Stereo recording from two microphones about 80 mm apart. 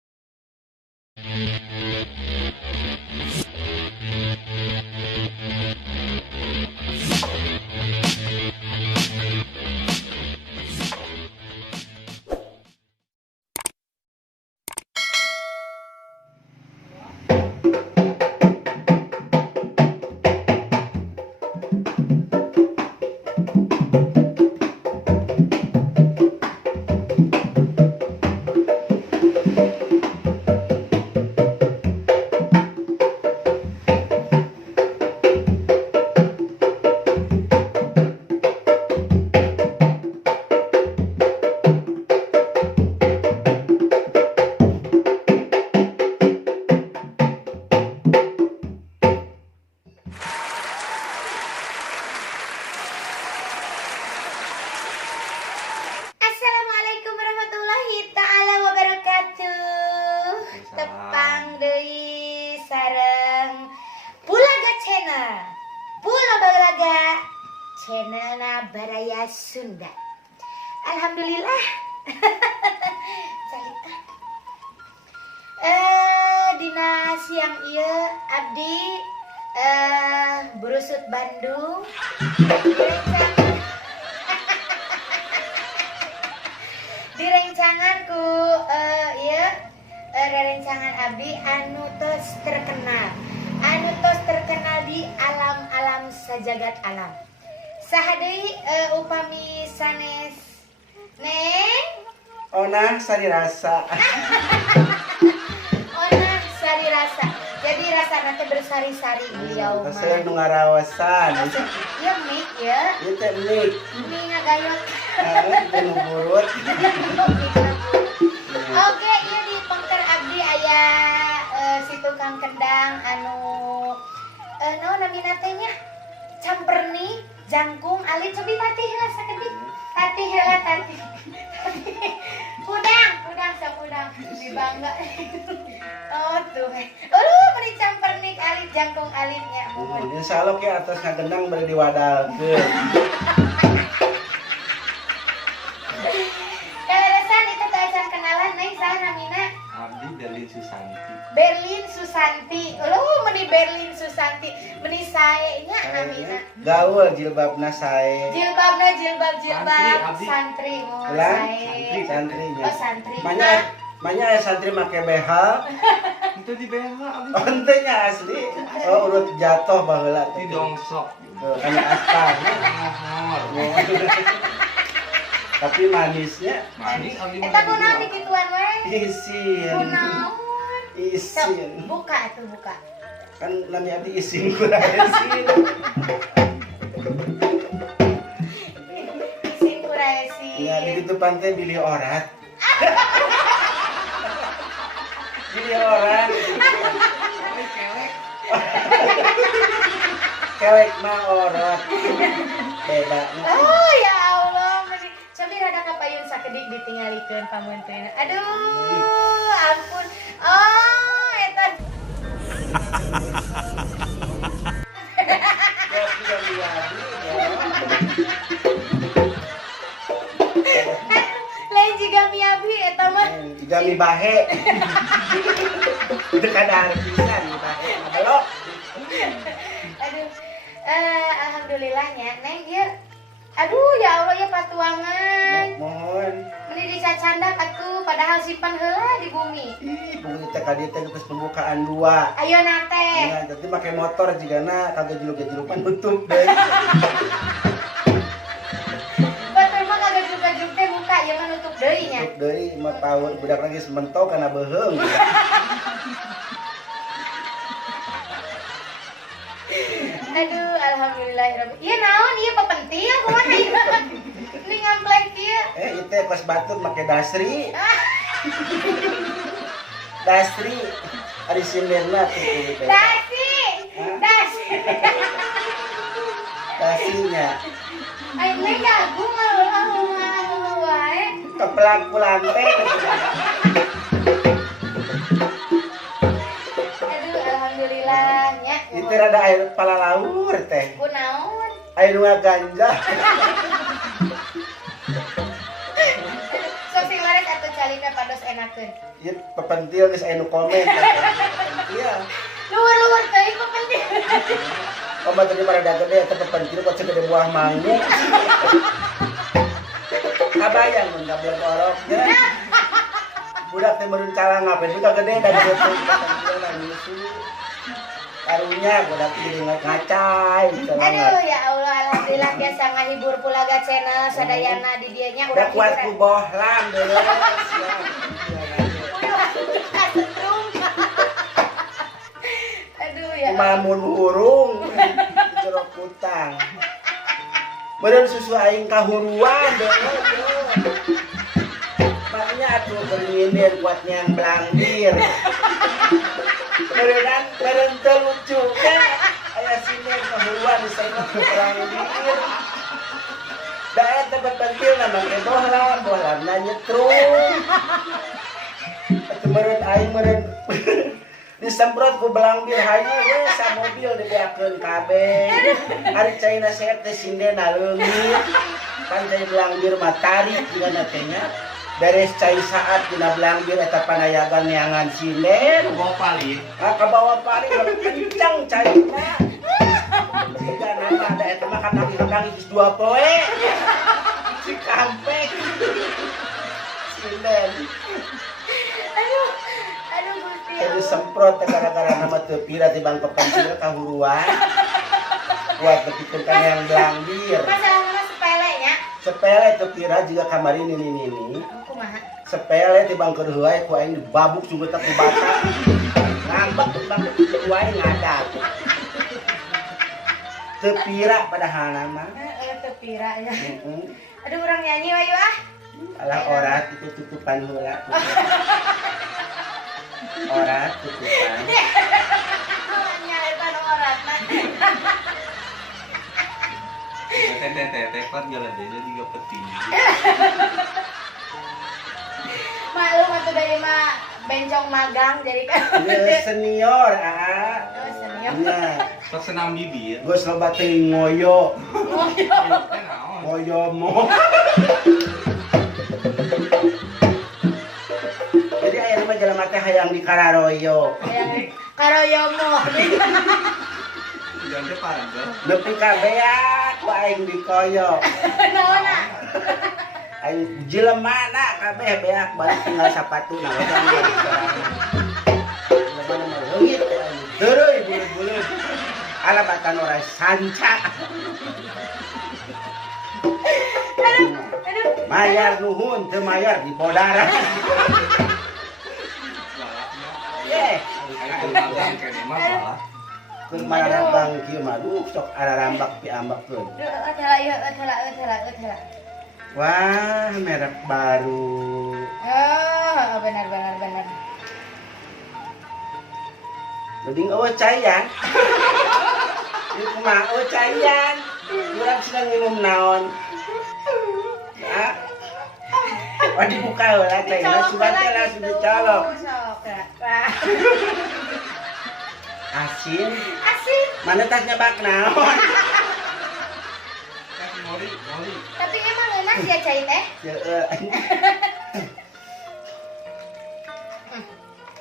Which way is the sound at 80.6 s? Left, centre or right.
Left.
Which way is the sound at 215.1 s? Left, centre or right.
Left.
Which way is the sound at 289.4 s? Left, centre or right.
Right.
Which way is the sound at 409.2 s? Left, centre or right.
Left.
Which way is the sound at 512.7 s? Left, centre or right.
Centre.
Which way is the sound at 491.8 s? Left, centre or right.
Centre.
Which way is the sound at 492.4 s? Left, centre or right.
Left.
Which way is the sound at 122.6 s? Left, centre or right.
Left.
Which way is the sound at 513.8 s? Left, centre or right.
Centre.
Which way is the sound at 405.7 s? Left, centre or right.
Centre.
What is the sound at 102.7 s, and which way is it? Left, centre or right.
Speech, right.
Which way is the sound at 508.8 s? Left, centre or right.
Right.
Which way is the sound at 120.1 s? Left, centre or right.
Centre.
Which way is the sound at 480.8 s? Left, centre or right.
Centre.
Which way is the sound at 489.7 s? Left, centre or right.
Right.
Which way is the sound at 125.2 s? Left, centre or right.
Left.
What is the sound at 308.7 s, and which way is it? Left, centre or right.
Snicker, centre.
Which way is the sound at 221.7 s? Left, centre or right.
Left.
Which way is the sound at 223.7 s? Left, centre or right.
Right.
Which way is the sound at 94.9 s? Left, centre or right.
Left.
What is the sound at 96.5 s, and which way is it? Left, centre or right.
A child's voice, left.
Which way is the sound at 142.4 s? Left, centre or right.
Centre.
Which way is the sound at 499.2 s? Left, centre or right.
Centre.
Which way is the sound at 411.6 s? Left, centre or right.
Right.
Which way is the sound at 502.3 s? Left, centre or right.
Centre.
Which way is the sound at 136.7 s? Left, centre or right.
Left.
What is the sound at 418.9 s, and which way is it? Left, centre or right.
Snicker, centre.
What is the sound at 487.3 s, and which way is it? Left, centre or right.
A woman's voice, left.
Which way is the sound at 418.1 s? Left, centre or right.
Left.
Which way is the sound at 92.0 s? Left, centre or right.
Left.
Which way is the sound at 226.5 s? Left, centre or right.
Centre.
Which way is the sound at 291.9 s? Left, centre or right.
Right.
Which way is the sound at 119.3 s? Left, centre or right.
Centre.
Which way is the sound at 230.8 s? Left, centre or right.
Left.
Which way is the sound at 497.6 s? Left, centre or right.
Right.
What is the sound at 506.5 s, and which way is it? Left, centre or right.
Speech, right.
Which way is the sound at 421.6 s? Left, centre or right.
Centre.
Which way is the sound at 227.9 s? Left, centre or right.
Centre.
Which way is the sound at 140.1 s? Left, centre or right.
Right.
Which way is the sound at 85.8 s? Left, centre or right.
Left.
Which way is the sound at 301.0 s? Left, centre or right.
Centre.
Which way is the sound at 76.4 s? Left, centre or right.
Left.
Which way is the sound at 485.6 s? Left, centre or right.
Right.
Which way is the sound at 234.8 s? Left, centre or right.
Centre.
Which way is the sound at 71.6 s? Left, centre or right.
Left.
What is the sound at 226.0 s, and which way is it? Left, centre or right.
Snicker, centre.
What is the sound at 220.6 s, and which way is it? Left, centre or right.
Music, left.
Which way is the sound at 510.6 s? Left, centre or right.
Centre.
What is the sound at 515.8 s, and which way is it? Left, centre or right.
Snicker, centre.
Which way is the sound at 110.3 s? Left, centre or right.
Right.